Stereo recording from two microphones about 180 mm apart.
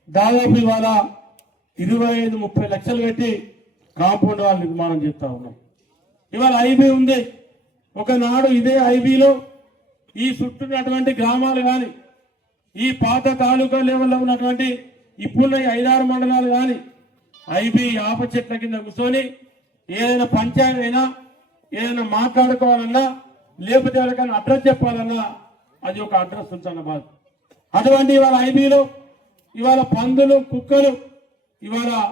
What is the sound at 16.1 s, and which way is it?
A man's voice, 65° left (ahead or behind).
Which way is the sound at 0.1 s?
60° left (ahead or behind).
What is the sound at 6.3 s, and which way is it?
A man's voice, 60° left (ahead or behind).